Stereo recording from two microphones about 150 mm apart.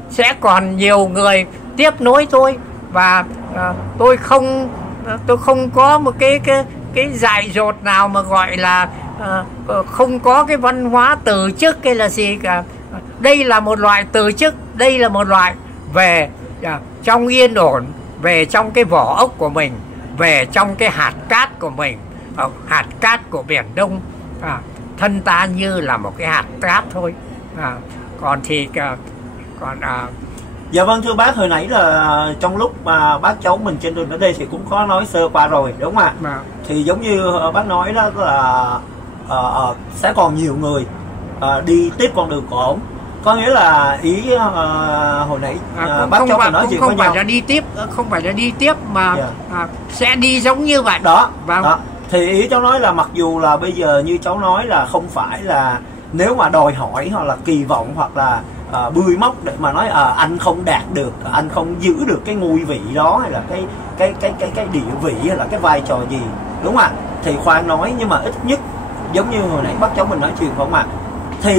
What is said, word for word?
sẽ còn nhiều người tiếp nối tôi, và uh, tôi không uh, tôi không có một cái cái cái dại dột nào mà gọi là uh, không có cái văn hóa từ chức hay là gì cả. Đây là một loại từ chức, đây là một loại về uh, trong yên ổn, về trong cái vỏ ốc của mình, về trong cái hạt cát của mình, uh, hạt cát của Biển Đông. uh, thân ta như là một cái hạt cát thôi. uh, còn thì uh, còn uh, Dạ vâng, thưa bác, hồi nãy là trong lúc mà bác cháu mình trên đường đến đây thì cũng có nói sơ qua rồi, đúng không ạ? À. Thì giống như bác nói đó là uh, sẽ còn nhiều người uh, đi tiếp con đường của ổng. Có nghĩa là ý uh, hồi nãy uh, à, bác cháu mình nói chuyện với nhau. Không phải là đi tiếp, không phải là đi tiếp mà yeah. uh, sẽ đi giống như vậy. Đó, vâng. Đó. Thì ý cháu nói là mặc dù là bây giờ như cháu nói là không phải là nếu mà đòi hỏi hoặc là kỳ vọng hoặc là À, bươi móc để mà nói à, anh không đạt được, anh không giữ được cái ngôi vị đó, hay là cái cái cái cái cái địa vị, hay là cái vai trò gì, đúng không ạ? Thì khoan nói, nhưng mà ít nhất giống như hồi nãy bác cháu mình nói chuyện không ạ? Thì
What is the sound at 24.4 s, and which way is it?
A man's voice, 10° left (ahead or behind).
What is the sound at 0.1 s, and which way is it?
A man's voice, 10° left (ahead or behind).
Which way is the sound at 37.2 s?
25° left (ahead or behind).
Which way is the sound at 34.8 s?
25° left (ahead or behind).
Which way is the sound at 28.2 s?
10° left (ahead or behind).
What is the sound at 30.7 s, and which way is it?
A man's voice, 25° left (ahead or behind).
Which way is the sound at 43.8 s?
20° left (ahead or behind).